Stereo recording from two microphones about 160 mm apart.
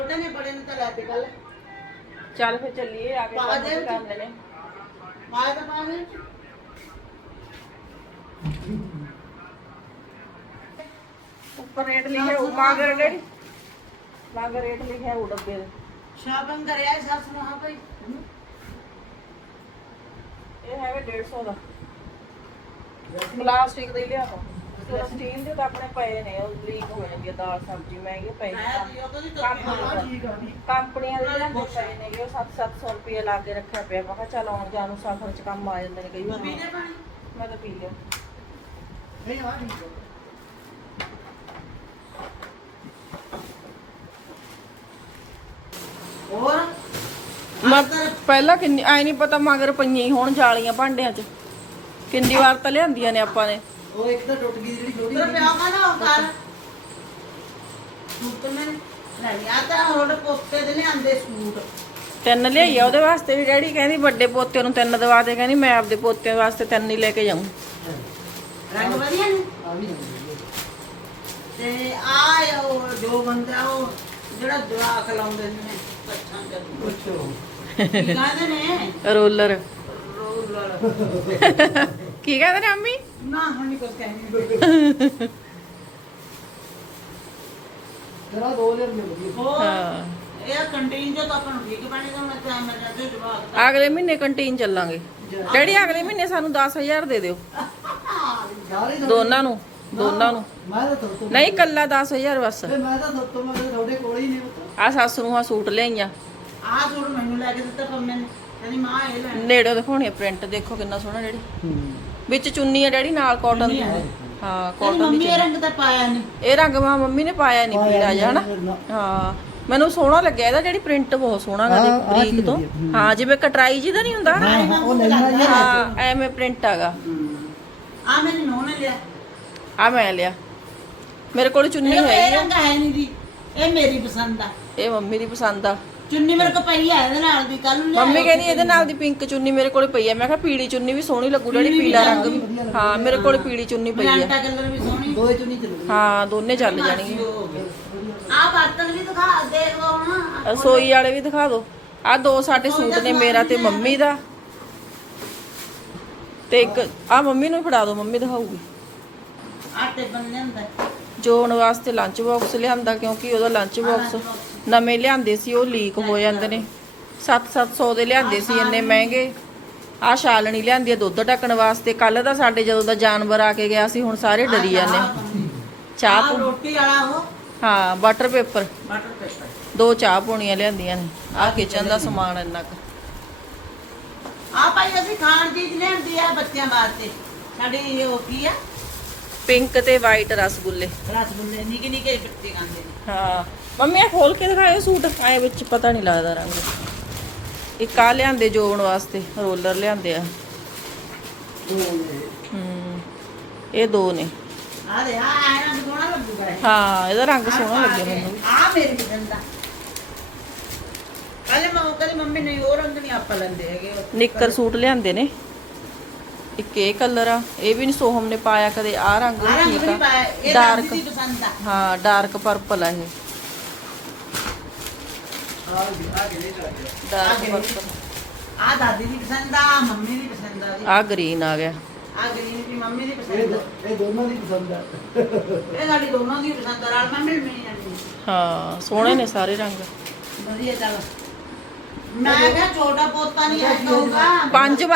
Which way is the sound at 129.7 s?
Centre (ahead or behind).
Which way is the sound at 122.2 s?
Centre (ahead or behind).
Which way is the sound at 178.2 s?
Centre (ahead or behind).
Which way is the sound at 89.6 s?
5° left (ahead or behind).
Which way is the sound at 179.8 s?
5° left (ahead or behind).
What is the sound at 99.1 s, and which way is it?
A woman's voice, 5° left (ahead or behind).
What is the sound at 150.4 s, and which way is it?
A woman's voice, 10° left (ahead or behind).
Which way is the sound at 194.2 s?
40° left (ahead or behind).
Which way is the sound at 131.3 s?
Centre (ahead or behind).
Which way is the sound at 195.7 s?
30° left (ahead or behind).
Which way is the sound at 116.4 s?
Centre (ahead or behind).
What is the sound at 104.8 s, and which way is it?
A woman's voice, centre (ahead or behind).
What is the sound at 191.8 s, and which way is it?
Speech, 45° left (ahead or behind).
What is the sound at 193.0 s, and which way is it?
Speech, 15° left (ahead or behind).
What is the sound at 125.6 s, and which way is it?
A woman's voice, 5° left (ahead or behind).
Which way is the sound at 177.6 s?
5° left (ahead or behind).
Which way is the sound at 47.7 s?
5° left (ahead or behind).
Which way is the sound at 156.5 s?
5° left (ahead or behind).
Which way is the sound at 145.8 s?
5° left (ahead or behind).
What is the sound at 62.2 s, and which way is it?
A woman's voice, 10° left (ahead or behind).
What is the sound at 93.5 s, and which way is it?
A woman's voice, centre (ahead or behind).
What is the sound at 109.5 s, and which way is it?
A woman's voice, 5° left (ahead or behind).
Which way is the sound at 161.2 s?
5° left (ahead or behind).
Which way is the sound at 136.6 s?
30° right (ahead or behind).